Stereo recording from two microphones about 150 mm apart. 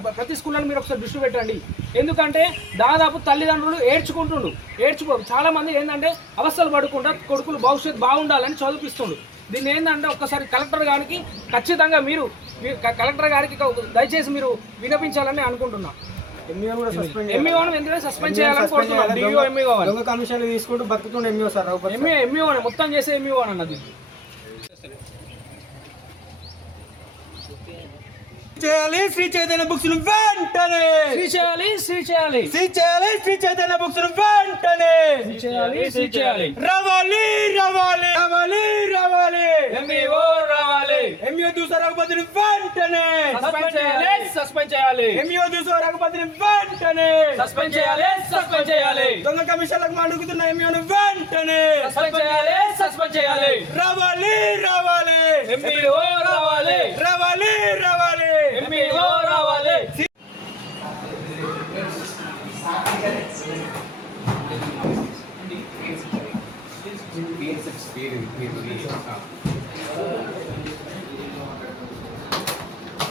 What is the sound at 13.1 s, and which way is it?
Speech, 35° right (ahead or behind).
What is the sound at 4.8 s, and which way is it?
A woman's voice, 45° right (ahead or behind).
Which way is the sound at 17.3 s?
35° right (ahead or behind).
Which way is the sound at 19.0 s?
25° right (ahead or behind).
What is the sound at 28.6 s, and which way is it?
A man's voice, 10° left (ahead or behind).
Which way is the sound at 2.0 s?
40° right (ahead or behind).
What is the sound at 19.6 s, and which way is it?
Speech, 35° right (ahead or behind).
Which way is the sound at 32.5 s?
25° left (ahead or behind).